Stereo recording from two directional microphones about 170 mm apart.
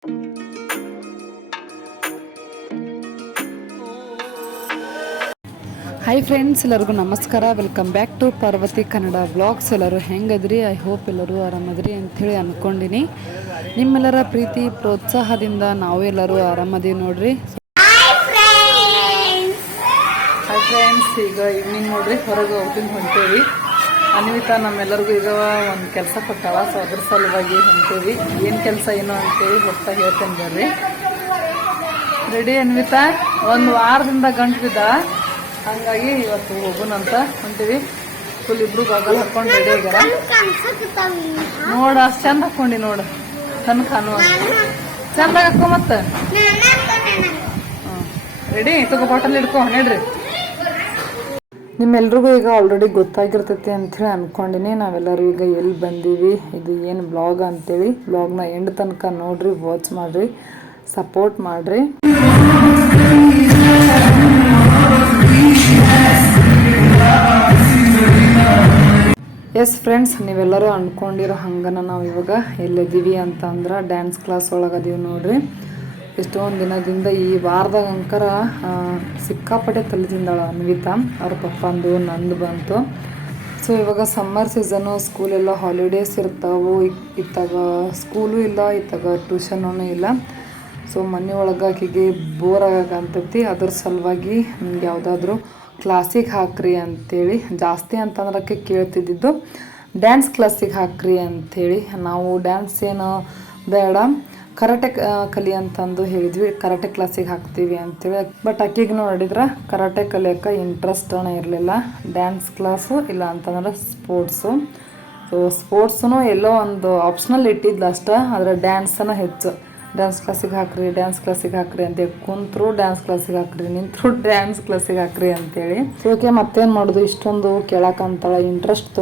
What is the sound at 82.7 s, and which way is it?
Speech, 10° right (ahead or behind).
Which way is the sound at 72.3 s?
15° right (ahead or behind).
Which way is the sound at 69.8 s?
15° right (ahead or behind).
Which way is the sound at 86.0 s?
20° right (ahead or behind).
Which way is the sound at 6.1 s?
55° right (ahead or behind).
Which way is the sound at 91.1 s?
15° right (ahead or behind).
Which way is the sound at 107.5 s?
15° right (ahead or behind).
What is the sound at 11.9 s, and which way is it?
A man's voice, 50° right (ahead or behind).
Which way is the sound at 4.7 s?
Centre (ahead or behind).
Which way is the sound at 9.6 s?
55° right (ahead or behind).